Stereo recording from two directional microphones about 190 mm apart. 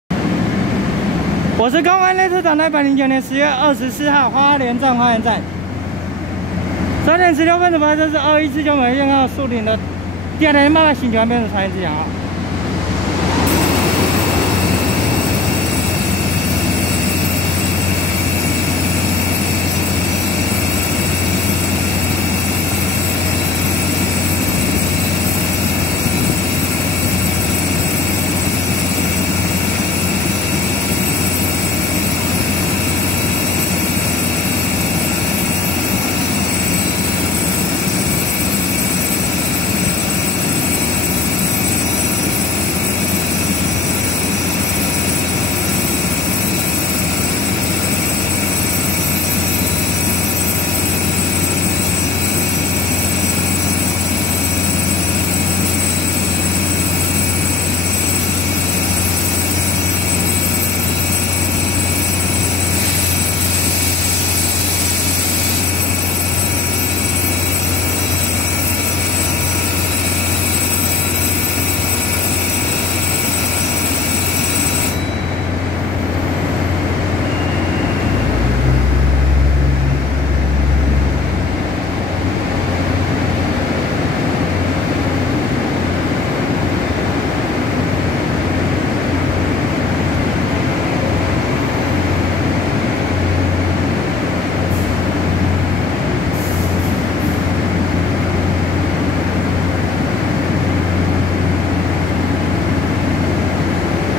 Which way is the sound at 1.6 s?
40° right (ahead or behind).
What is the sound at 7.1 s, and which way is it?
Speech, 45° right (ahead or behind).